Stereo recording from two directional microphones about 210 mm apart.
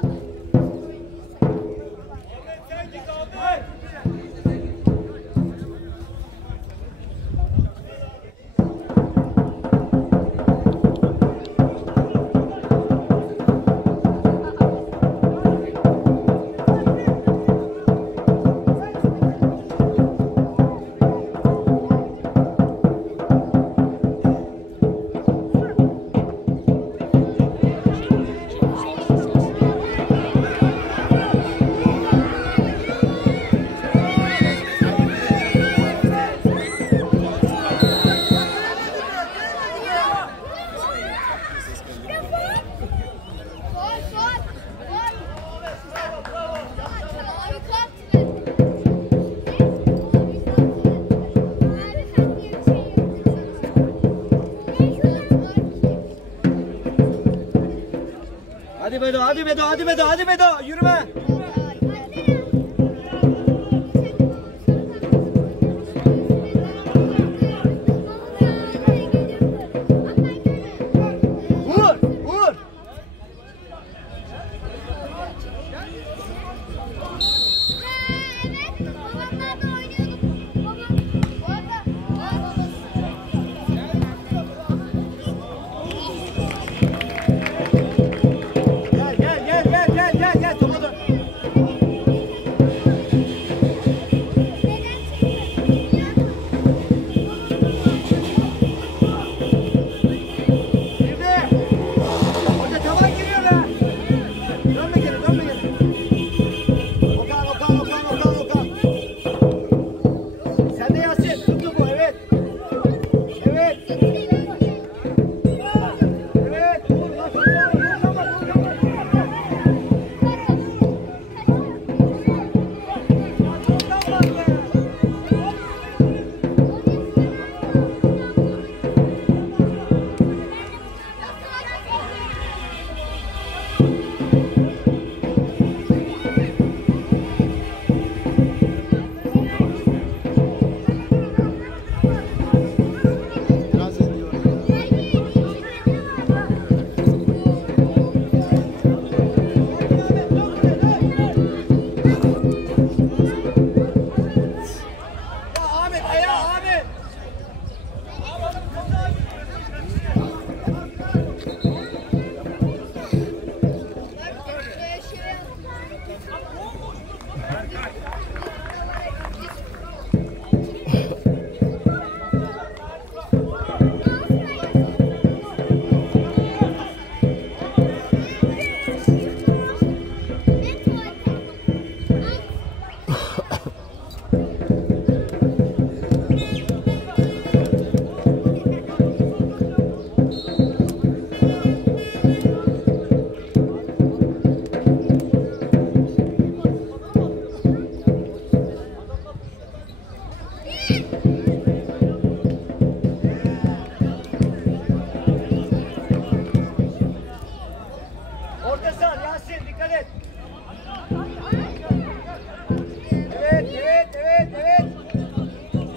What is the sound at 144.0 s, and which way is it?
Music, 45° left (ahead or behind).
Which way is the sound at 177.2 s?
50° left (ahead or behind).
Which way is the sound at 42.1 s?
40° left (ahead or behind).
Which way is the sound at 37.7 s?
50° left (ahead or behind).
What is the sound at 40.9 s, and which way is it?
Chatter, 40° left (ahead or behind).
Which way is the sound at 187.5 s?
55° left (ahead or behind).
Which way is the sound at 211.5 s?
45° left (ahead or behind).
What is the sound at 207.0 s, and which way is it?
Basketball bounce, 45° left (ahead or behind).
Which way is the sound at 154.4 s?
50° left (ahead or behind).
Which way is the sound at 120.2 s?
40° left (ahead or behind).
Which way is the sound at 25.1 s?
25° left (ahead or behind).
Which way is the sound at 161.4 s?
55° left (ahead or behind).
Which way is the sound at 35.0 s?
50° left (ahead or behind).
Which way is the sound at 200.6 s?
45° left (ahead or behind).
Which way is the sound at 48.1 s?
50° left (ahead or behind).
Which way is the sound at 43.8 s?
45° left (ahead or behind).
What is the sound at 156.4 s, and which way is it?
Hubbub, 50° left (ahead or behind).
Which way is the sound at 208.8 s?
45° left (ahead or behind).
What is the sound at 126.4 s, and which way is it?
Music, 50° left (ahead or behind).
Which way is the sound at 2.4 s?
55° left (ahead or behind).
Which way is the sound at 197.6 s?
55° left (ahead or behind).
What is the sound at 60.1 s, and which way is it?
Music, 50° left (ahead or behind).